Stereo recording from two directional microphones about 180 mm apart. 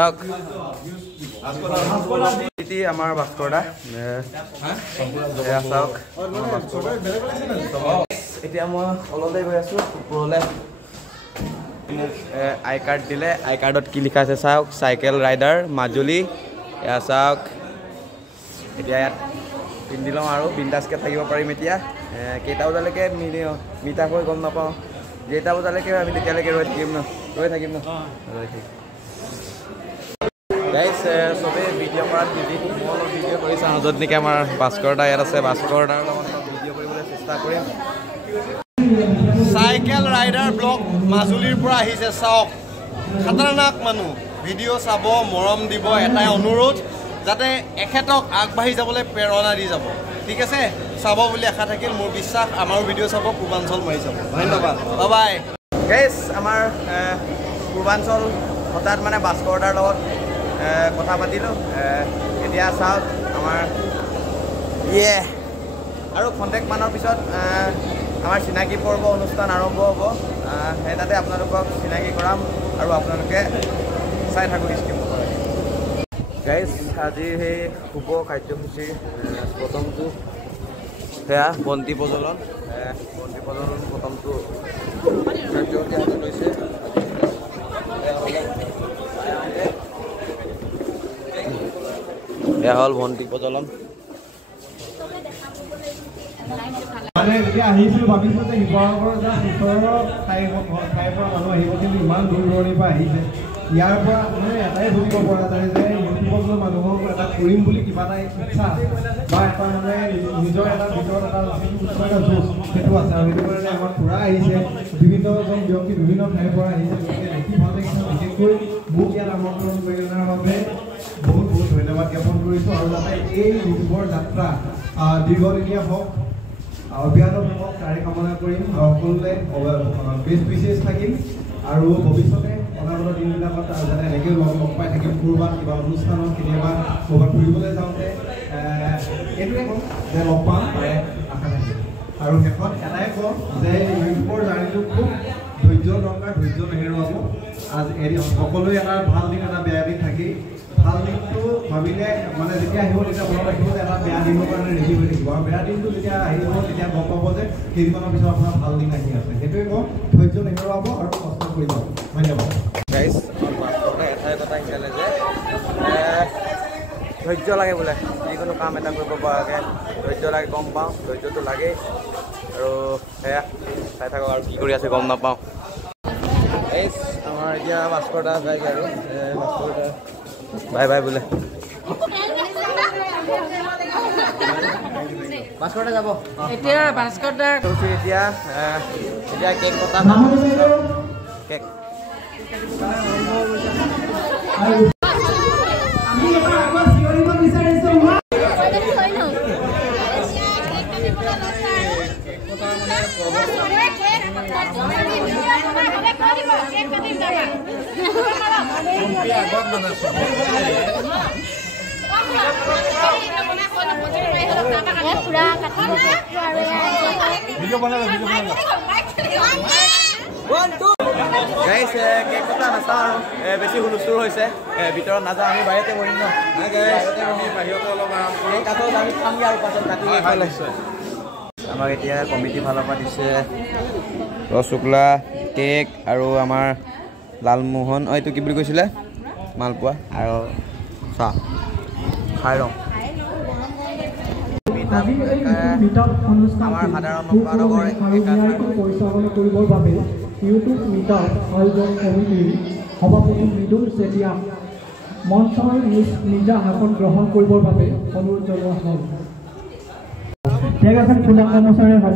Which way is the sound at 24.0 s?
10° right (ahead or behind).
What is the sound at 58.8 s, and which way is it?
Speech, centre (ahead or behind).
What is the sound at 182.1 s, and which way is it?
Children playing, 30° right (ahead or behind).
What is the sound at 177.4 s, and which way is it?
Speech, 20° right (ahead or behind).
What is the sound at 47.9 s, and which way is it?
Speech, centre (ahead or behind).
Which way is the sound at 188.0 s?
15° right (ahead or behind).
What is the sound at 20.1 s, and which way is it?
Speech, 10° right (ahead or behind).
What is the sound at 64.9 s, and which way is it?
Speech, 15° right (ahead or behind).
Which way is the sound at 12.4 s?
Centre (ahead or behind).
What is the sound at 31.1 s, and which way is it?
A man's voice, 10° right (ahead or behind).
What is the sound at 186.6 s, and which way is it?
Speech, centre (ahead or behind).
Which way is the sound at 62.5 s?
Centre (ahead or behind).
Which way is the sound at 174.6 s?
10° left (ahead or behind).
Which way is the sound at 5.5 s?
Centre (ahead or behind).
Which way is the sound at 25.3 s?
15° right (ahead or behind).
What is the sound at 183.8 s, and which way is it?
Chatter, 55° right (ahead or behind).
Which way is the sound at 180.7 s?
15° left (ahead or behind).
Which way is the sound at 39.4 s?
5° right (ahead or behind).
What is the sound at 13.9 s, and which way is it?
Speech, 10° left (ahead or behind).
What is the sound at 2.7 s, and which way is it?
Speech, 5° left (ahead or behind).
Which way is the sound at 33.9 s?
5° left (ahead or behind).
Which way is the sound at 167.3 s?
15° right (ahead or behind).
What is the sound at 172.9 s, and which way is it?
Speech, 15° right (ahead or behind).